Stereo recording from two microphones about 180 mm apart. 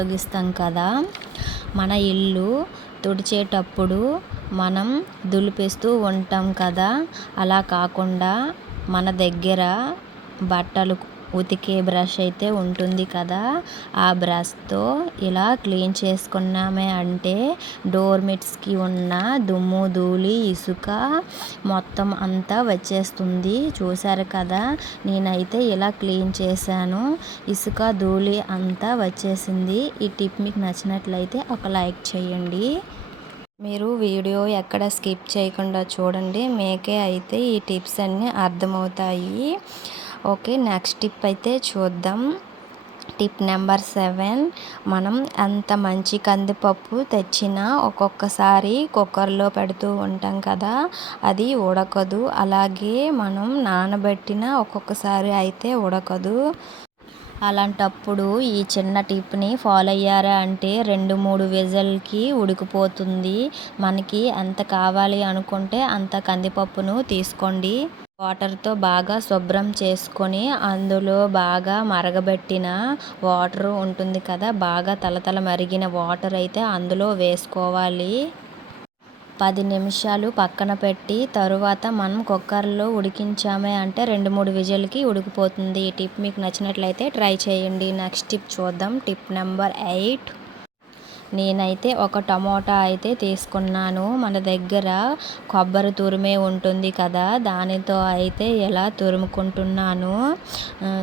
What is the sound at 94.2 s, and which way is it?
Speech, 30° right (ahead or behind).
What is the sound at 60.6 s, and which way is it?
Speech, 30° right (ahead or behind).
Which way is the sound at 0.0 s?
15° right (ahead or behind).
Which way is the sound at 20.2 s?
20° right (ahead or behind).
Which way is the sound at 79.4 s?
20° right (ahead or behind).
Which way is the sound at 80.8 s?
25° right (ahead or behind).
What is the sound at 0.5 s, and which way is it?
Speech, 30° right (ahead or behind).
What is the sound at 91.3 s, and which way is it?
Speech, 25° right (ahead or behind).